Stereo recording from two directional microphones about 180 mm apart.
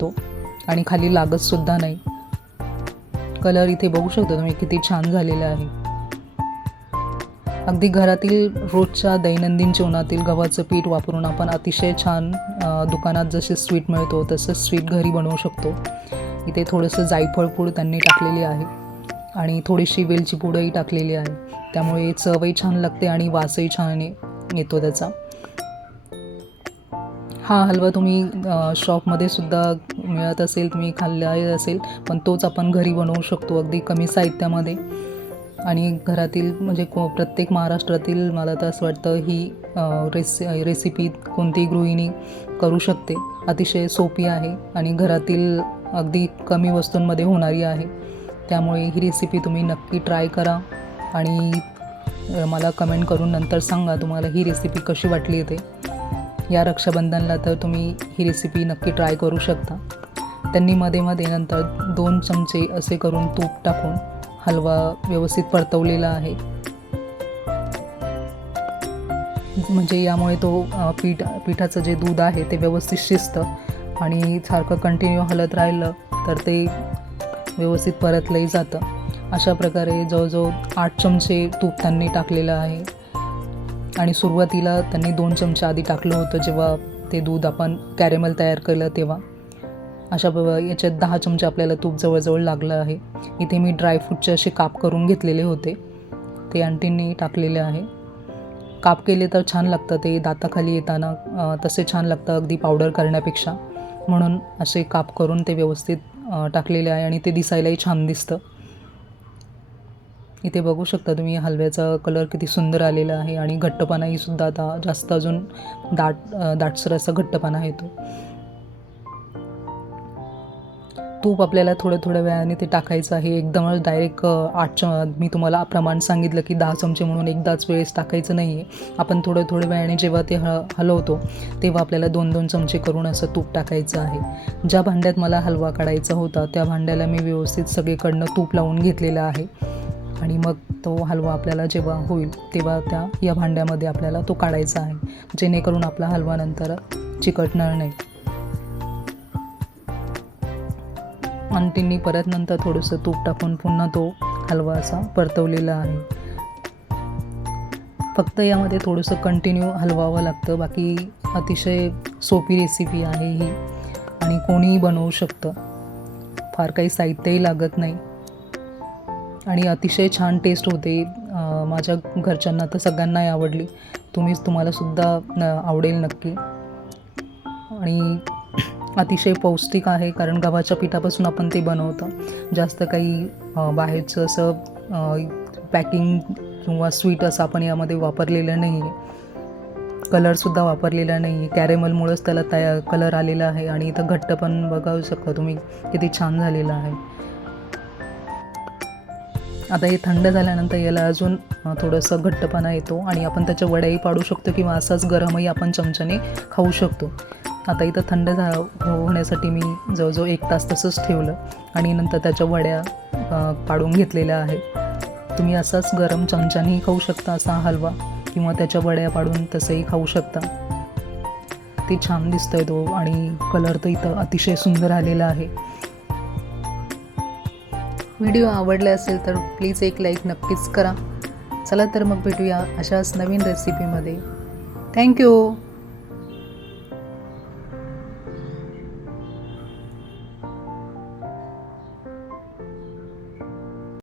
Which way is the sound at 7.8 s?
20° right (ahead or behind).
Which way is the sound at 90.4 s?
15° right (ahead or behind).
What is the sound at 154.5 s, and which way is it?
Speech, 15° right (ahead or behind).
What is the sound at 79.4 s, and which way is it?
Speech, 15° right (ahead or behind).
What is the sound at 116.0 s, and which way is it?
Speech, 15° right (ahead or behind).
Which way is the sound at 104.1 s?
10° right (ahead or behind).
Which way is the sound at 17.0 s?
20° right (ahead or behind).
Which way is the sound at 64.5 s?
20° right (ahead or behind).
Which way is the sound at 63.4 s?
Centre (ahead or behind).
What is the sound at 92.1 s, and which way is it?
A woman's voice, 15° right (ahead or behind).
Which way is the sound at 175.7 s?
20° right (ahead or behind).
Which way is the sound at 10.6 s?
20° right (ahead or behind).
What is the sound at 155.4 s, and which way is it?
Speech, 15° right (ahead or behind).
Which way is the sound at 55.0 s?
15° right (ahead or behind).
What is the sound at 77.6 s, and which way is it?
Speech, 10° right (ahead or behind).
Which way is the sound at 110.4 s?
20° right (ahead or behind).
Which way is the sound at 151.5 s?
20° right (ahead or behind).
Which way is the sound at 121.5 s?
15° right (ahead or behind).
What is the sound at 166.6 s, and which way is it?
Speech, 15° right (ahead or behind).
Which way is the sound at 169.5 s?
15° right (ahead or behind).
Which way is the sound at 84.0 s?
20° right (ahead or behind).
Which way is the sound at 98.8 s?
15° right (ahead or behind).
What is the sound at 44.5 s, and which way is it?
Speech, 20° right (ahead or behind).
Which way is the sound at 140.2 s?
15° right (ahead or behind).